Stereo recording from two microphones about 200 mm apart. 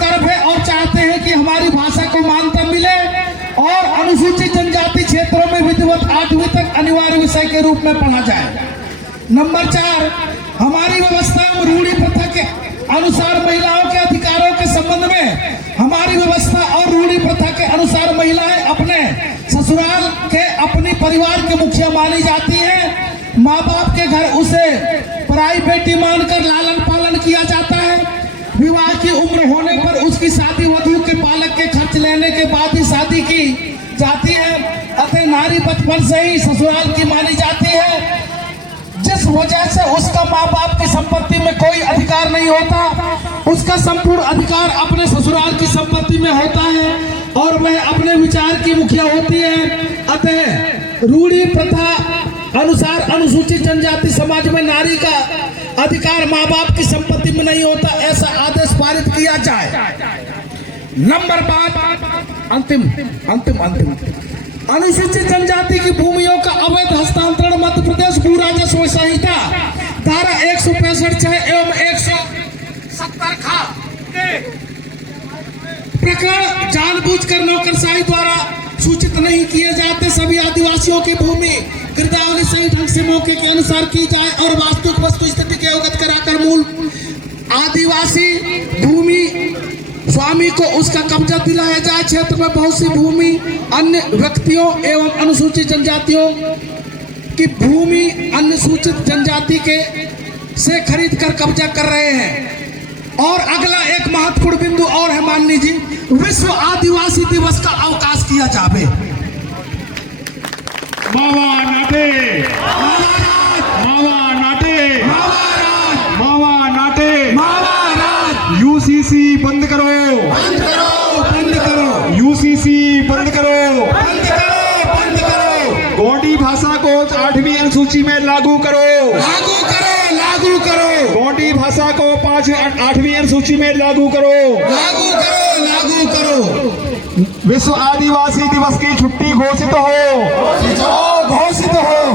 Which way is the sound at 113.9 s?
55° right (ahead or behind).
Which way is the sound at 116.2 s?
60° right (ahead or behind).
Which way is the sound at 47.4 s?
30° left (ahead or behind).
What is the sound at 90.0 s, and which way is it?
A man's voice, 45° right (ahead or behind).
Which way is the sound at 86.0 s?
35° right (ahead or behind).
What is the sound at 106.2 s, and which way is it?
A man's voice, 55° right (ahead or behind).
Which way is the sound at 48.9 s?
30° left (ahead or behind).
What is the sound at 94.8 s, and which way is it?
A man's voice, 45° right (ahead or behind).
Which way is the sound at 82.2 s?
30° right (ahead or behind).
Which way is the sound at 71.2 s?
60° left (ahead or behind).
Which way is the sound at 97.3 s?
40° right (ahead or behind).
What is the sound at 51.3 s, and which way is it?
A man's voice, 35° left (ahead or behind).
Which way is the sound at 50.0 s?
30° left (ahead or behind).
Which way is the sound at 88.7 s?
45° right (ahead or behind).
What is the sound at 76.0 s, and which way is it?
A man's voice, 45° left (ahead or behind).